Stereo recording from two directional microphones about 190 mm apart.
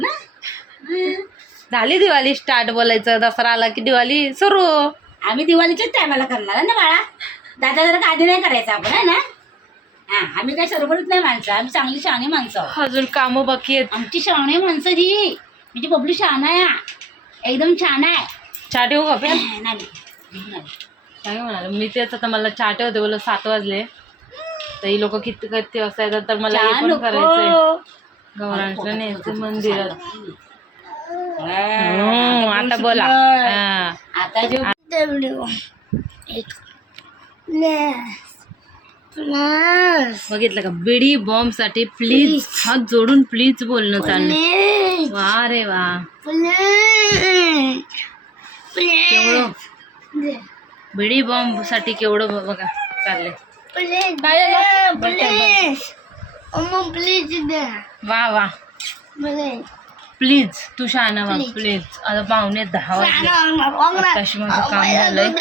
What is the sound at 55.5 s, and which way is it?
A man's voice, 35° left (ahead or behind).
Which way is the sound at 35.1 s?
20° left (ahead or behind).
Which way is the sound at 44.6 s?
20° left (ahead or behind).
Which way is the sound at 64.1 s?
10° right (ahead or behind).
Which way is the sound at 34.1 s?
25° left (ahead or behind).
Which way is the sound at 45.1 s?
15° right (ahead or behind).